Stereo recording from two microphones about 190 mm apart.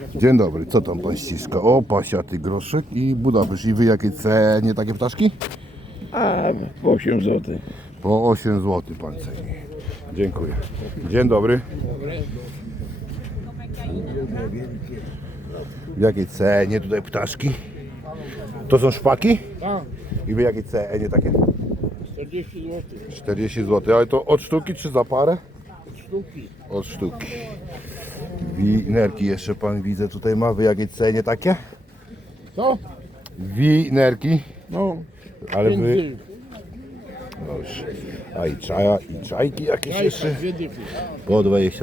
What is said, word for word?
Dzień dobry, co tam pan ściska? O, pasiaty groszek i Budapeszt. I wy jakie cenie takie ptaszki? A, po osiem złotych. Po osiem złotych pan ceni. Dziękuję. Dzień dobry. W jakiej cenie tutaj ptaszki? To są szpaki? Tak. I w jakiej cenie takie? czterdzieści złotych. czterdzieści złotych, ale to od sztuki czy za parę? Od sztuki. Od sztuki. Winerki jeszcze pan widzę tutaj ma. W jakiej cenie takie? Co? Winerki. No. Ale wy... Dobrze. A i czaja, i czajki jakieś jeszcze? Po dwadzieścia.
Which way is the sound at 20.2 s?
15° right (ahead or behind).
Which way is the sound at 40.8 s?
5° right (ahead or behind).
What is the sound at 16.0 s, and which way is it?
Speech, 15° right (ahead or behind).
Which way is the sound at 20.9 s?
15° right (ahead or behind).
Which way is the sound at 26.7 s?
10° right (ahead or behind).